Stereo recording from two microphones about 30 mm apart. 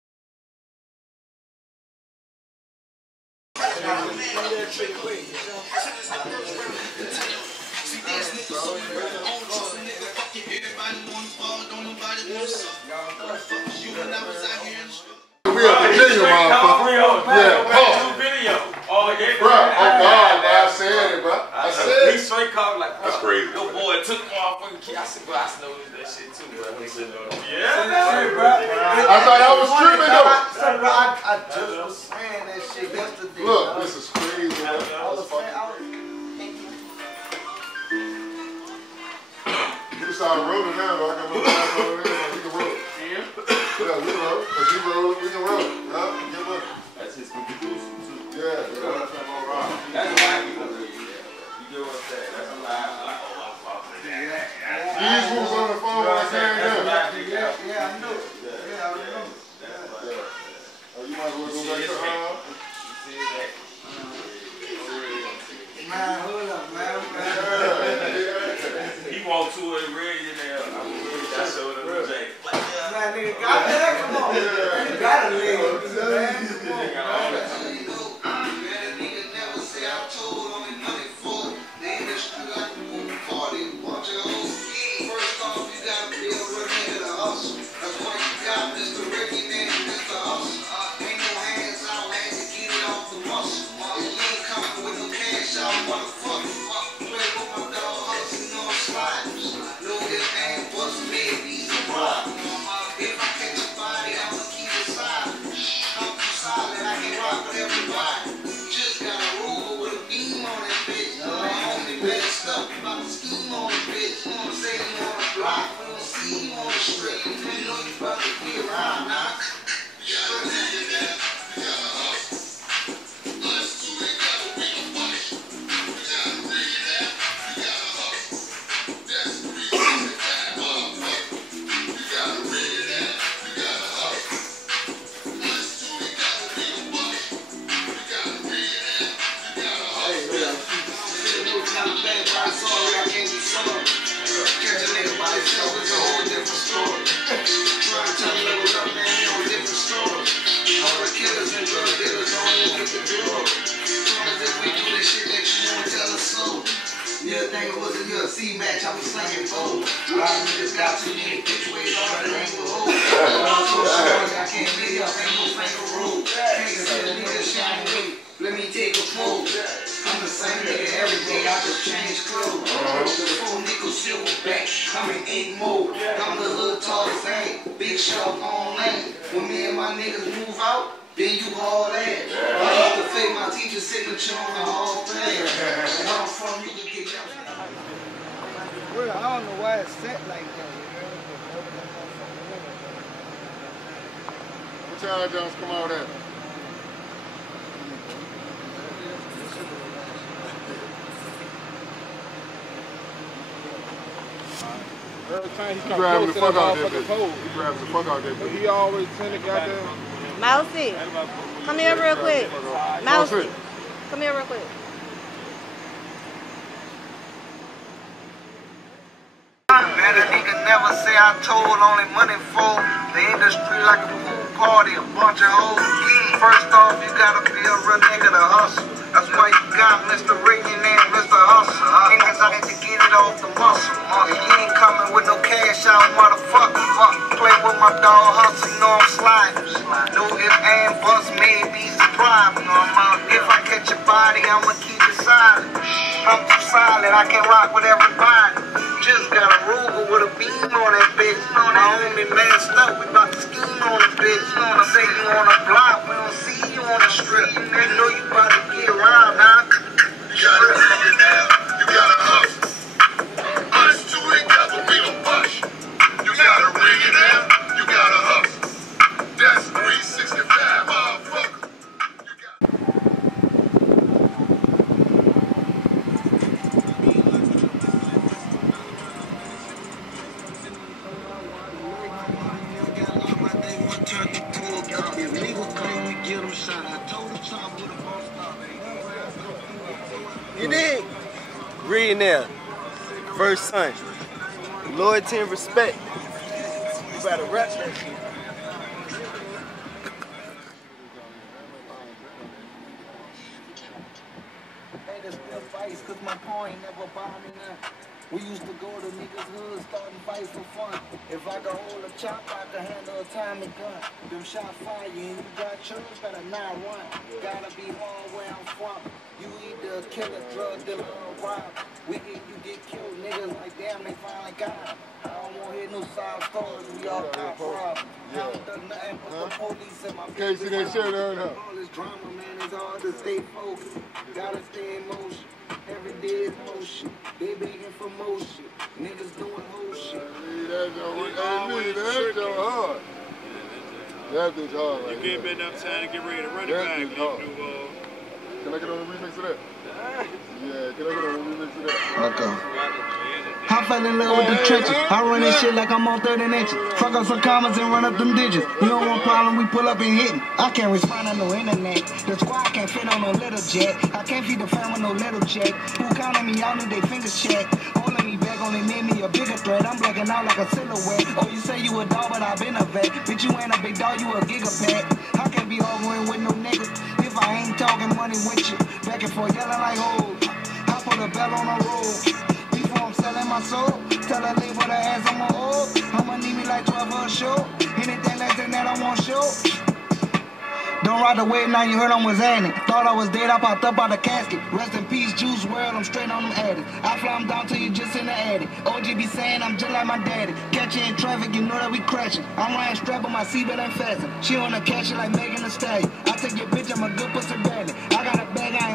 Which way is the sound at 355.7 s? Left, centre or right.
Right.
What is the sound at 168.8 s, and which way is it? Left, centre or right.
Speech, centre.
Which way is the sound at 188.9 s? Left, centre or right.
Centre.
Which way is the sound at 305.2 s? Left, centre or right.
Centre.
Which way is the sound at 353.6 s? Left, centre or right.
Right.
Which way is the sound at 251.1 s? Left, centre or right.
Right.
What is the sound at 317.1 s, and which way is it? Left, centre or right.
Speech, right.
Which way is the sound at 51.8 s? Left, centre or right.
Centre.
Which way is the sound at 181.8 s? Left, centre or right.
Centre.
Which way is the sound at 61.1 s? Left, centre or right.
Centre.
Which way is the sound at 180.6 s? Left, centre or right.
Centre.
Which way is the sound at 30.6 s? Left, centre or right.
Centre.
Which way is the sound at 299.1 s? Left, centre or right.
Centre.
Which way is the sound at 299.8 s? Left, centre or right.
Centre.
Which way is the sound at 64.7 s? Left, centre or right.
Centre.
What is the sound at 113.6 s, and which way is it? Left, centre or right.
Music, centre.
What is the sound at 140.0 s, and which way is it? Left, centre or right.
Music, centre.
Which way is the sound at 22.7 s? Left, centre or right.
Centre.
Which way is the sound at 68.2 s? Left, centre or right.
Centre.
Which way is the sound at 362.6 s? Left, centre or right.
Centre.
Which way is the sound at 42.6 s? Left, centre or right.
Centre.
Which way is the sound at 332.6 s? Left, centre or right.
Centre.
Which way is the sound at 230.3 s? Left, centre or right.
Right.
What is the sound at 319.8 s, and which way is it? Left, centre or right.
Speech, centre.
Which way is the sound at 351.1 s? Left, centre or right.
Right.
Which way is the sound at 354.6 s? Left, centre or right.
Right.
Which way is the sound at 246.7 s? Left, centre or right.
Centre.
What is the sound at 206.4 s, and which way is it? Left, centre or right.
Speech, centre.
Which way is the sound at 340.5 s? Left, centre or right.
Centre.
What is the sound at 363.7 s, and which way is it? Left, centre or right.
Music, centre.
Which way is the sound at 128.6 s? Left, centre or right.
Centre.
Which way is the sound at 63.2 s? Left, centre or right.
Centre.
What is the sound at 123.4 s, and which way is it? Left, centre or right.
Music, centre.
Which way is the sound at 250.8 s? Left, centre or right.
Right.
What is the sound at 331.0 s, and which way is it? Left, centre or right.
A man's voice, right.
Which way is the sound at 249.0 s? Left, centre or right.
Right.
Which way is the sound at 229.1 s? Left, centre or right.
Centre.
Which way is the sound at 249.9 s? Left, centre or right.
Right.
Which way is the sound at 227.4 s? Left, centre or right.
Centre.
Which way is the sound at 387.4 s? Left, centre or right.
Centre.